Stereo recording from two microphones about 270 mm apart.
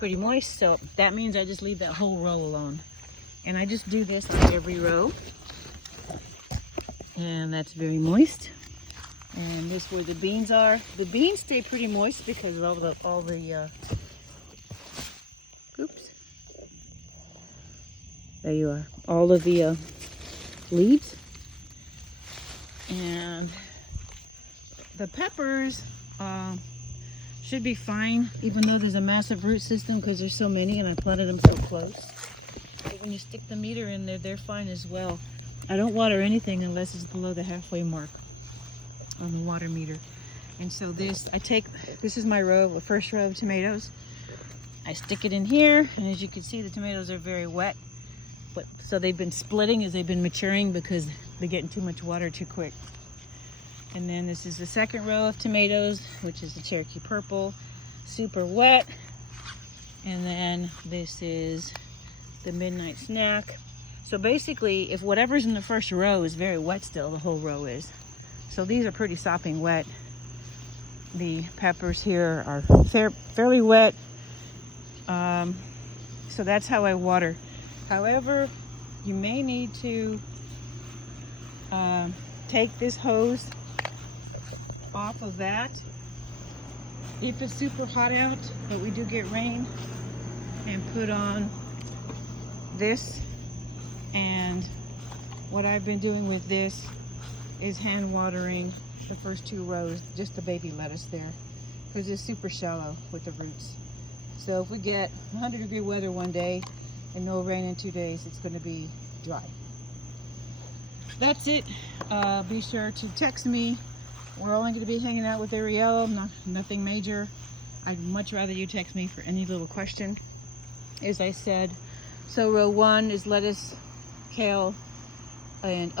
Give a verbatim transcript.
pretty moist, so that means I just leave that whole row alone. And I just do this on every row. And that's very moist. And this is where the beans are. The beans stay pretty moist because of all the, all the, uh, oops. There you are. All of the uh, leaves. And the peppers uh, should be fine, even though there's a massive root system because there's so many and I planted them so close. But when you stick the meter in there, they're fine as well. I don't water anything unless it's below the halfway mark on the water meter. And so this, I take, this is my row, the first row of tomatoes. I stick it in here, and as you can see, the tomatoes are very wet. But so they've been splitting as they've been maturing because they're getting too much water too quick. And then this is the second row of tomatoes, which is the Cherokee Purple, super wet. And then this is the Midnight Snack. So basically, if whatever's in the first row is very wet still, the whole row is. So these are pretty sopping wet. The peppers here are fair, fairly wet. Um, so that's how I water. However, you may need to uh, take this hose off of that if it's super hot out, but we do get rain, and put on this. And what I've been doing with this is hand watering the first two rows, just the baby lettuce there, because it's super shallow with the roots. So if we get one hundred degree weather one day and no rain in two days, it's going to be dry. That's it. Uh, be sure to text me. We're only going to be hanging out with Ariel, not, nothing major. I'd much rather you text me for any little question. As I said, so row one is lettuce, kale, and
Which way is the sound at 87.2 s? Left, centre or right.
Centre.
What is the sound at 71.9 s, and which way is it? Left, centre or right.
Speech, centre.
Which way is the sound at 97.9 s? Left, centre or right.
Right.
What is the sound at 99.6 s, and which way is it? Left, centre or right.
Speech, right.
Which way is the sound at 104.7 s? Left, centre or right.
Centre.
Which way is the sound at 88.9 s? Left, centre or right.
Centre.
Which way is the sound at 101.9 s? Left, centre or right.
Centre.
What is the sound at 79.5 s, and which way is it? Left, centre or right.
Speech, centre.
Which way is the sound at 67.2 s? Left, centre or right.
Left.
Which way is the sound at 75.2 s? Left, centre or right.
Centre.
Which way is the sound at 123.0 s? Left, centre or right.
Centre.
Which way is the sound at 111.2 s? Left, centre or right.
Centre.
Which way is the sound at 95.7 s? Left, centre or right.
Centre.